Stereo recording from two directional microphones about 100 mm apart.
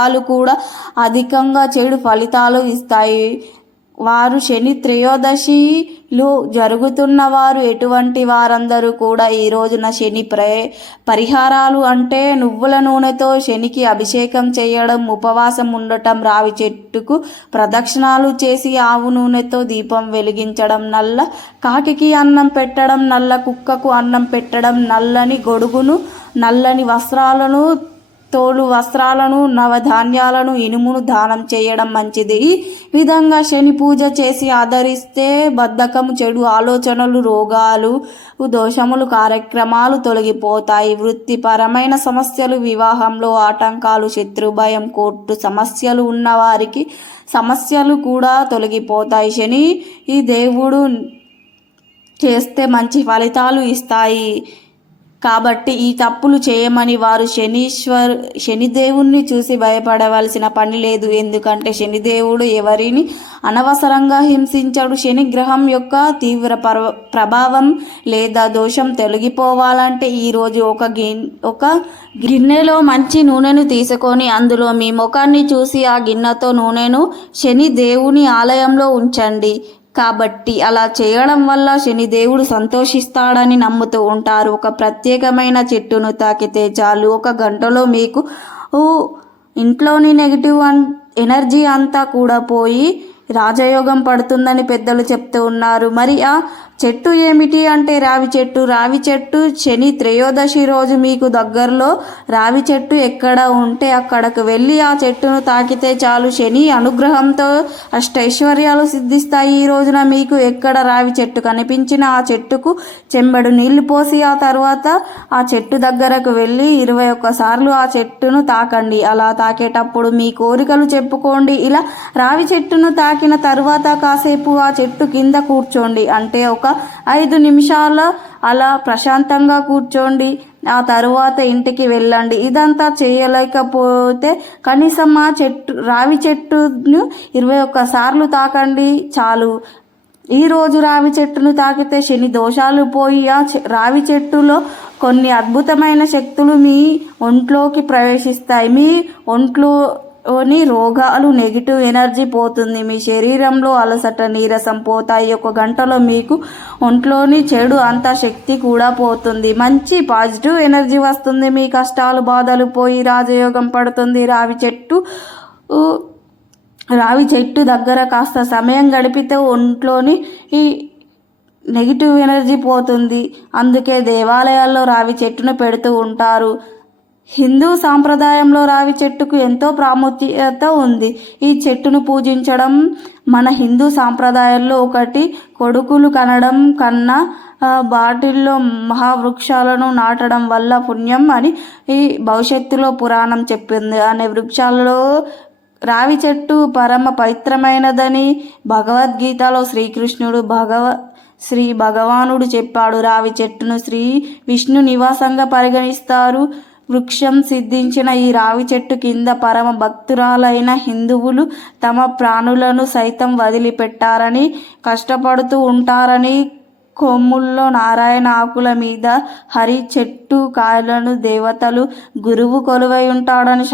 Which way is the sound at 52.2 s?
35° left (ahead or behind).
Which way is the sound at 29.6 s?
30° left (ahead or behind).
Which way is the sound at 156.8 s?
10° left (ahead or behind).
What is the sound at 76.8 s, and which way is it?
Speech, 55° left (ahead or behind).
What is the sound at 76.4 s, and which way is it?
Speech, 40° left (ahead or behind).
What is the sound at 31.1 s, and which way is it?
A woman's voice, 35° left (ahead or behind).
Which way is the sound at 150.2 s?
35° left (ahead or behind).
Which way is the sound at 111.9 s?
35° left (ahead or behind).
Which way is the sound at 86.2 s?
50° left (ahead or behind).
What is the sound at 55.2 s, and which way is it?
A woman's voice, 40° left (ahead or behind).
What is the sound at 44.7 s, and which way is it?
A woman's voice, 40° left (ahead or behind).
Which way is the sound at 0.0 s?
45° left (ahead or behind).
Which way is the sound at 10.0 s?
45° left (ahead or behind).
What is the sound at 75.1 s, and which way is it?
Speech, 55° left (ahead or behind).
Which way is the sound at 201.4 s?
20° left (ahead or behind).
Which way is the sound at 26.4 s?
40° left (ahead or behind).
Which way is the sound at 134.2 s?
25° left (ahead or behind).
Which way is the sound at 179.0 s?
20° left (ahead or behind).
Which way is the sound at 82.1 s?
65° left (ahead or behind).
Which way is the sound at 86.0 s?
35° left (ahead or behind).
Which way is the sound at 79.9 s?
55° left (ahead or behind).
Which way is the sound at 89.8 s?
30° left (ahead or behind).